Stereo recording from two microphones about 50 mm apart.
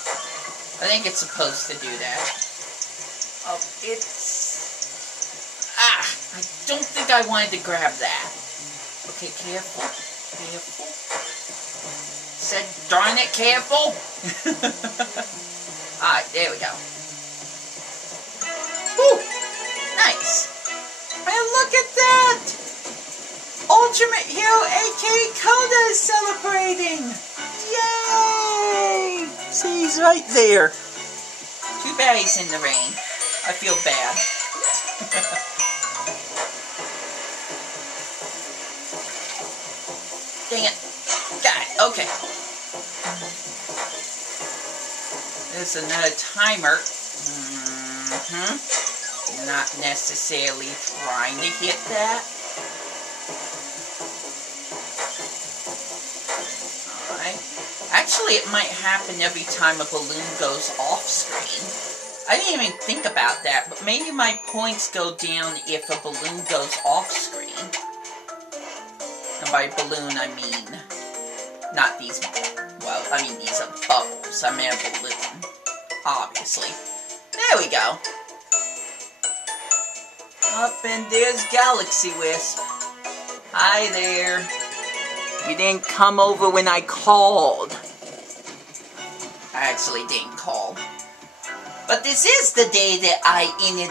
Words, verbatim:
I think it's supposed to do that. Oh, it's... Ah! I don't think I wanted to grab that. Okay, careful. Careful. Said, darn it, careful! Alright, there we go. Woo! Nice! And look at that! Ultimate Hero A K Koda is celebrating! Yay! See, he's right there. Too bad he's in the rain. I feel bad. Dang it. Got it. Okay. There's another timer. Mm-hmm. Not necessarily trying to hit that. Alright. Actually, it might happen every time a balloon goes off screen. I didn't even think about that, but maybe my points go down if a balloon goes off screen. And by balloon, I mean not these, well, I mean these are bubbles. I mean a balloon, obviously. There we go. Up and there's Galaxy Wisp. Hi there. You didn't come over when I called. I actually didn't call. But this is the day that I ended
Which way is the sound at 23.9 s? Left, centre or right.
Centre.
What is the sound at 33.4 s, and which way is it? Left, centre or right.
Music, centre.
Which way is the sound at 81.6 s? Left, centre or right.
Centre.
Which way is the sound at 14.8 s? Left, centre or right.
Left.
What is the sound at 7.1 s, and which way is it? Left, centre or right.
Speech, left.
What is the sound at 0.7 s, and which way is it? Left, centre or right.
Speech, left.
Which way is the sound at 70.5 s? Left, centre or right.
Centre.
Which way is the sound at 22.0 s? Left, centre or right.
Centre.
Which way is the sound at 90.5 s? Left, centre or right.
Left.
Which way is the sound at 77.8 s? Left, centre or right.
Centre.